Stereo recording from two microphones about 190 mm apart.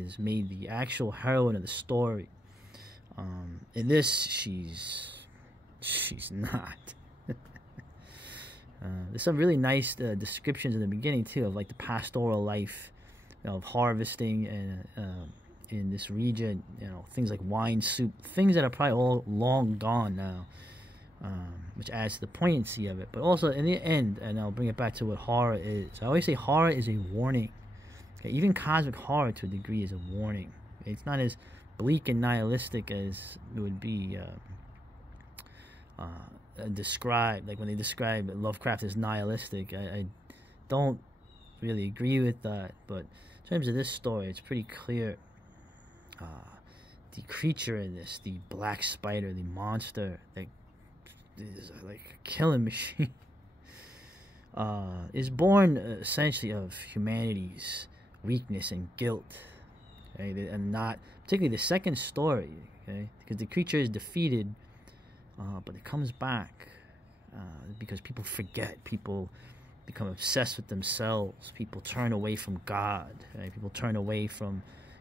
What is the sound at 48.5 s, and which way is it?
Speech, 5° right (ahead or behind).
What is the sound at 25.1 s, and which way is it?
Speech, 10° right (ahead or behind).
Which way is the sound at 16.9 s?
5° right (ahead or behind).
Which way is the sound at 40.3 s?
10° right (ahead or behind).